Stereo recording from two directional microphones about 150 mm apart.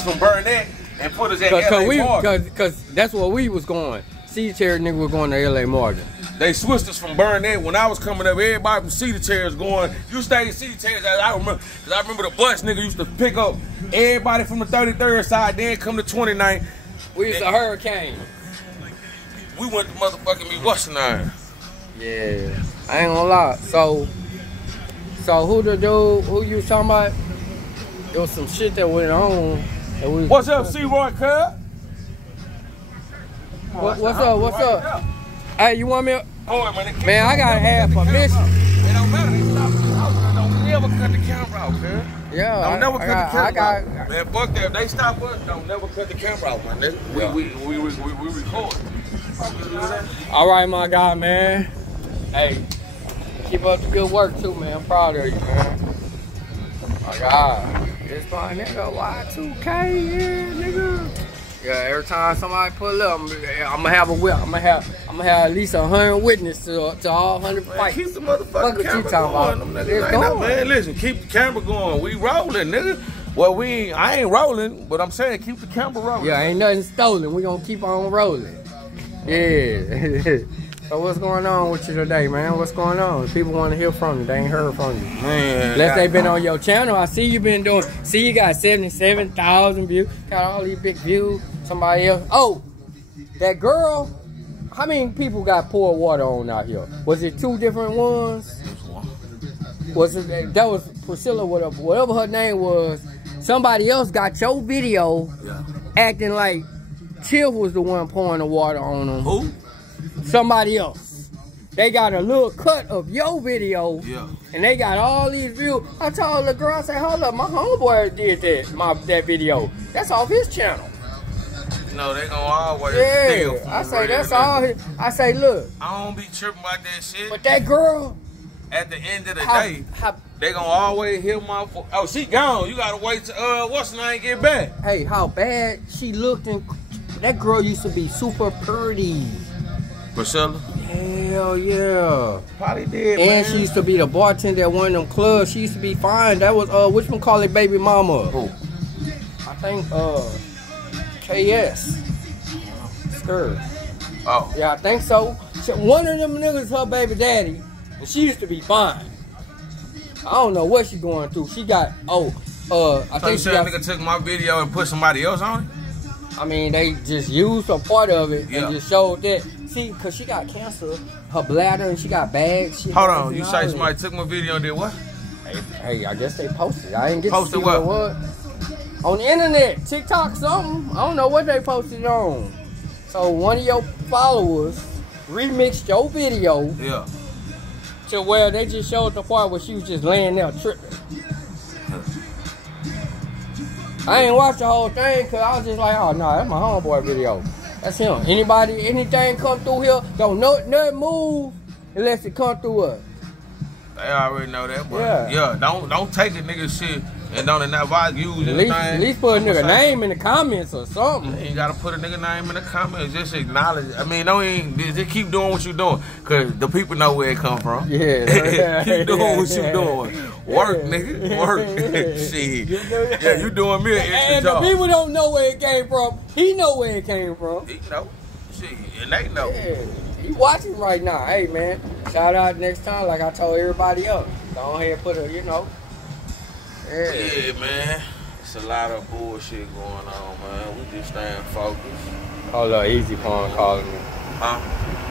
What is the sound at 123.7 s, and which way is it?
A man's voice, 20° left (ahead or behind).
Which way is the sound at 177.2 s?
10° left (ahead or behind).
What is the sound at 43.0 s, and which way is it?
Speech, centre (ahead or behind).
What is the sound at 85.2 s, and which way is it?
Speech, 5° left (ahead or behind).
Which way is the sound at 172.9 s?
10° right (ahead or behind).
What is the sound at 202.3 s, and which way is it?
Speech, 25° left (ahead or behind).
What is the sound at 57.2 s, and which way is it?
Speech, 35° left (ahead or behind).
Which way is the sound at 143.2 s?
35° left (ahead or behind).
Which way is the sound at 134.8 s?
30° left (ahead or behind).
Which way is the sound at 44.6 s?
10° left (ahead or behind).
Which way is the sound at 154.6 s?
30° left (ahead or behind).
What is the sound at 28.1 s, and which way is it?
Speech, 40° left (ahead or behind).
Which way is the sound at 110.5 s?
25° left (ahead or behind).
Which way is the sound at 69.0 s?
15° left (ahead or behind).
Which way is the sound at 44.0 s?
20° left (ahead or behind).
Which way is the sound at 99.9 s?
25° left (ahead or behind).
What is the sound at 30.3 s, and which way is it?
Speech, 5° left (ahead or behind).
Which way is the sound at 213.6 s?
20° left (ahead or behind).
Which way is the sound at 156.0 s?
35° left (ahead or behind).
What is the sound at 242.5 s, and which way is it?
Speech, 15° left (ahead or behind).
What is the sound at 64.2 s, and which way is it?
Speech, 25° left (ahead or behind).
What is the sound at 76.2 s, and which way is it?
Speech, 25° right (ahead or behind).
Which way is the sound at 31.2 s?
10° left (ahead or behind).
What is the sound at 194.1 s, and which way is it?
Speech, 35° left (ahead or behind).